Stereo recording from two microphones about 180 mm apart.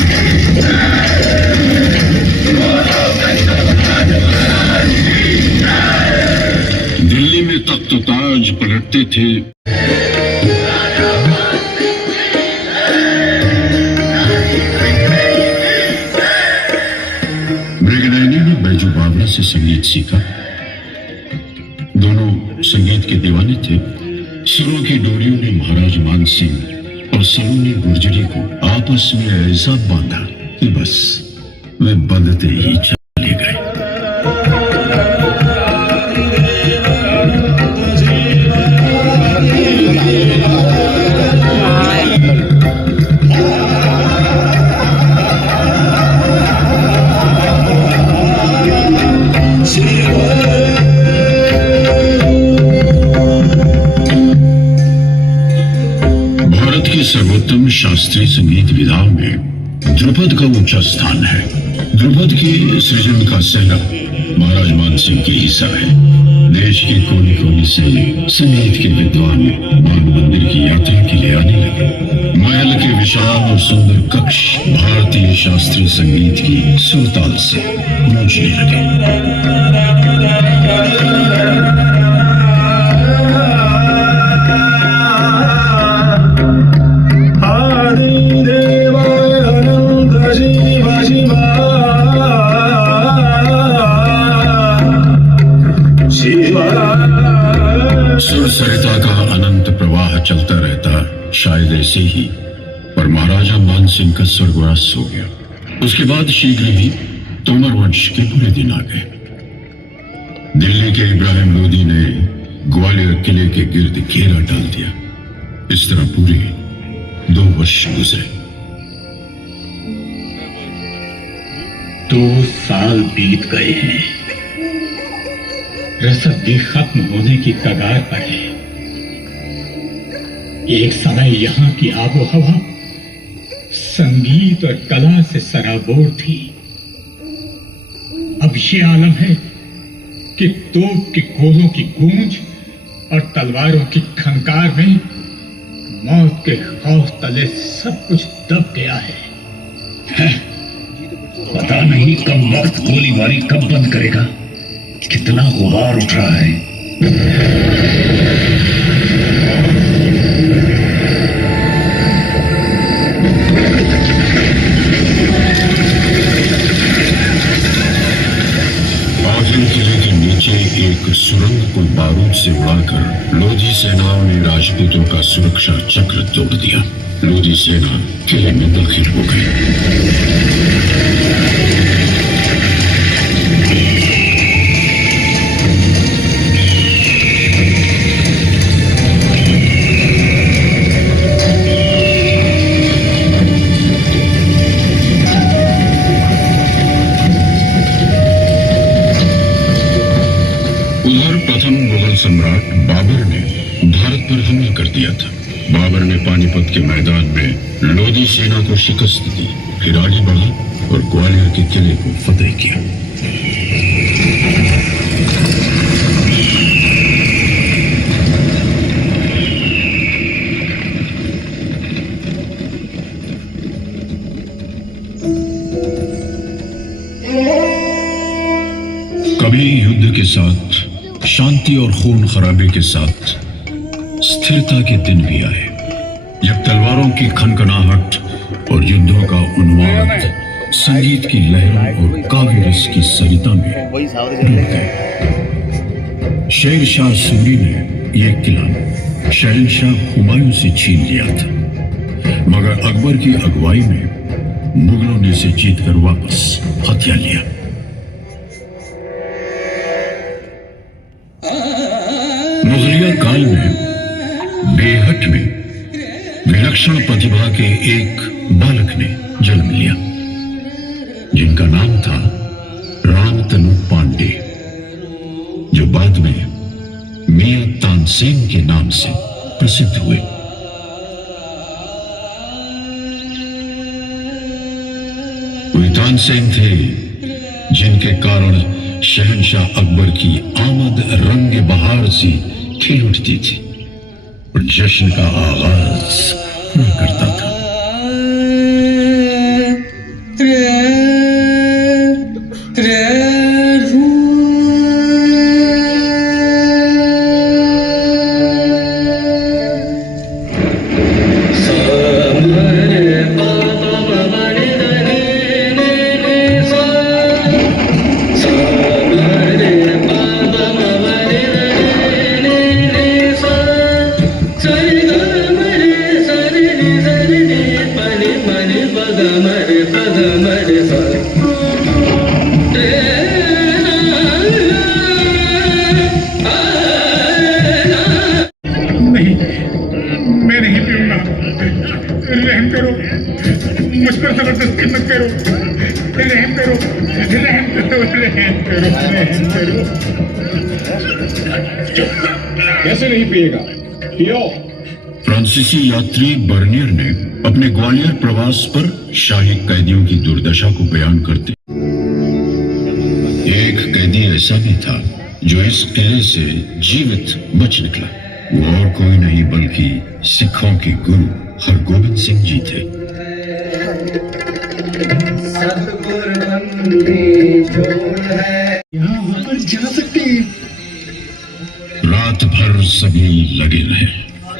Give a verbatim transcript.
दिल्ली में तख्त ताज पलटते थे। मृगनयनी ने बैजू बावड़ा से संगीत सीखा। दोनों संगीत के दीवाने थे। सुरों की डोरियों ने महाराज मान सिंह और सलोनी गुर्जरी को आपस में ऐसा बांधा कि बस वे बंधते ही चले गए। सर्वोत्तम शास्त्रीय संगीत विधाओं में ध्रुपद का ऊंचा स्थान है। ध्रुपद की सृजन का सहरा महाराज मान सिंह के हिस्सा है। देश के कोने कोने से संगीत के विद्वान मान मंदिर की यात्रा के लिए आने लगे। महल के विशाल और सुंदर कक्ष भारतीय शास्त्रीय संगीत की सुरताल से गूंजने लगे। सुर सरिता का अनंत प्रवाह चलता रहता, शायद ऐसे ही, पर महाराजा मान सिंह का स्वर्गवास हो गया। उसके बाद शीघ्र ही तोमर वंश के बुरे दिन आ गए। दिल्ली के इब्राहिम लोदी ने ग्वालियर किले के गिर्द घेरा डाल दिया। इस तरह पूरे दो वर्ष गुजरे। दो साल बीत गए हैं। रसद भी खत्म होने की कगार पर है। एक समय यहाँ की आबो हवा संगीत और कला से सराबोर थी। अब ये आलम है कि तोप के गोलों की गूंज और तलवारों की खनकार में मौत के खौफ तले सब कुछ दब गया है। है? पता नहीं कब वक्त गोलीबारी कब बंद करेगा। कितना गुबार उठ रहा है। आखिर किले के नीचे एक सुरंग को बारूद से उड़ाकर लोधी सेनाओं ने राजपूतों का सुरक्षा चक्र तोड़ दिया। लोधी सेना किले में दाखिल हो गई। सम्राट बाबर ने भारत पर हमला कर दिया था। बाबर ने पानीपत के मैदान में लोधी सेना को शिकस्त दी। फिर आगे बढ़ा और ग्वालियर के किले को फतेह किया। कभी युद्ध के साथ, शांति और खून खराबे के साथ स्थिरता के दिन भी आए, जब तलवारों की खनखनाहट और युद्धों का उन्माद संगीत की लहरों और काव्य रस की सरिता में डूब गए। शेर शाह सूरी ने यह किला शहंशाह हुमायूं से छीन लिया था, मगर अकबर की अगुवाई में मुगलों ने इसे जीतकर वापस हथिया लिया। मुगलिया काल में बेहट में विलक्षण प्रतिभा के एक बालक ने जन्म लिया, जिनका नाम था रामतनु पांडे, जो बाद में मियां तानसेन के नाम से प्रसिद्ध हुए। वे तानसेन थे जिनके कारण शहंशाह अकबर की आमद रंग बहार सी खिल उठती थी और जश्न का आगाज हुआ करता था। कैसे नहीं पिएगा? पियो। फ्रांसीसी यात्री बर्नियर ने अपने ग्वालियर प्रवास पर शाही कैदियों की दुर्दशा को बयान करते, एक कैदी ऐसा भी था जो इस किले से जीवित बच निकला। वो और कोई नहीं बल्कि सिखों के गुरु हरगोबिंद सिंह जी थे। यहाँ होकर जा सकते हैं। रात भर सभी लगे रहे।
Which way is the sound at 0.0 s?
20° left (ahead or behind).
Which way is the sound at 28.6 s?
25° left (ahead or behind).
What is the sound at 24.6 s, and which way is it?
Music, 40° left (ahead or behind).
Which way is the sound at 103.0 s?
35° left (ahead or behind).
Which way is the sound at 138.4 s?
45° right (ahead or behind).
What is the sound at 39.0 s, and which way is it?
Music, 55° left (ahead or behind).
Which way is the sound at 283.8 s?
50° left (ahead or behind).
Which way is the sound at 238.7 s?
20° right (ahead or behind).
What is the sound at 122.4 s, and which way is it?
Music, 10° right (ahead or behind).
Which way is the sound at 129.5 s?
65° left (ahead or behind).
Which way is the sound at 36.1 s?
15° left (ahead or behind).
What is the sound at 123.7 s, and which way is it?
Hoot, 55° left (ahead or behind).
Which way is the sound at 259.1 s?
60° left (ahead or behind).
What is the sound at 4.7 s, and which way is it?
Music, 20° left (ahead or behind).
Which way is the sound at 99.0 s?
35° left (ahead or behind).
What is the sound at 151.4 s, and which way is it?
Speech, 60° left (ahead or behind).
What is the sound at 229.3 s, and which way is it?
Music, 20° left (ahead or behind).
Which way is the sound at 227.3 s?
50° left (ahead or behind).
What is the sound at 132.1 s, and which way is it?
A man's voice, 65° left (ahead or behind).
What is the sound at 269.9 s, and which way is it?
Music, 60° left (ahead or behind).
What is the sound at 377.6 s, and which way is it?
Music, 60° left (ahead or behind).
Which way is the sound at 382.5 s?
20° left (ahead or behind).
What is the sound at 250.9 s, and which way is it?
Speech, 60° left (ahead or behind).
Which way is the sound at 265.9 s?
65° left (ahead or behind).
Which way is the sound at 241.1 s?
30° right (ahead or behind).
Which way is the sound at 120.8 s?
50° left (ahead or behind).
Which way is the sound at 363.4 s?
25° left (ahead or behind).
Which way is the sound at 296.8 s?
60° left (ahead or behind).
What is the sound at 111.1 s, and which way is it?
Music, 25° left (ahead or behind).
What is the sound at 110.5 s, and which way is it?
Music, 40° left (ahead or behind).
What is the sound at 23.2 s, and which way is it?
Music, 30° left (ahead or behind).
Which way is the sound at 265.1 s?
65° left (ahead or behind).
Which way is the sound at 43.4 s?
55° left (ahead or behind).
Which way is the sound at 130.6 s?
40° right (ahead or behind).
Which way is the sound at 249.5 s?
60° left (ahead or behind).